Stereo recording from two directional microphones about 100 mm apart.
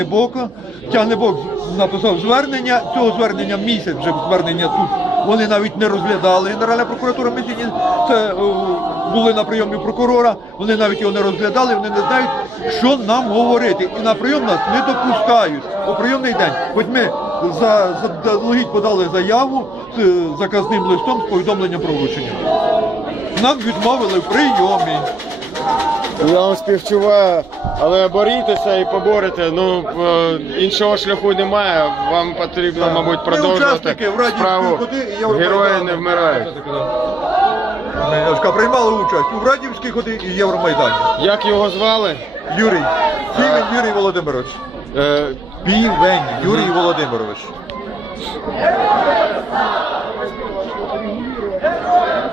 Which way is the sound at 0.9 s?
10° left (ahead or behind).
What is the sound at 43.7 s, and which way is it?
A man's voice, 45° left (ahead or behind).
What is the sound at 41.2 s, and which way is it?
Speech, 5° right (ahead or behind).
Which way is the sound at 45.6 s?
50° left (ahead or behind).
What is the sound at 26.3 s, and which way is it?
Speech, 40° right (ahead or behind).